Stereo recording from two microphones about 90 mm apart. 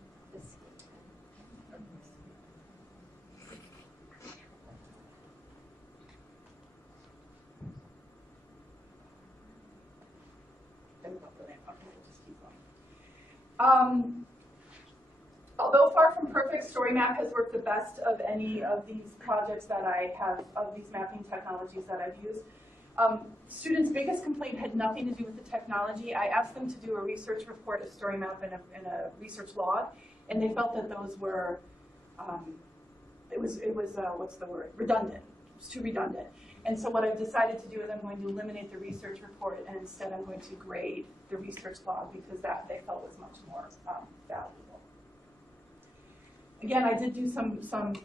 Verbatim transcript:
Um, although far from perfect, StoryMap has worked the best of any of these projects that I have, of these mapping technologies that I've used. Um, students' biggest complaint had nothing to do with the technology. I asked them to do a research report of StoryMap and a, and a research log, and they felt that those were, um, it was, it was uh, what's the word, redundant. It was too redundant. And so what I've decided to do is I'm going to eliminate the research report, and instead I'm going to grade the research log because that they felt was much more um, valuable. Again, I did do some, some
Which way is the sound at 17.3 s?
Centre (ahead or behind).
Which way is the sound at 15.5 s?
25° right (ahead or behind).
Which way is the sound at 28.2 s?
10° right (ahead or behind).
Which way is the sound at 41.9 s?
20° right (ahead or behind).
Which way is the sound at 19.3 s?
30° right (ahead or behind).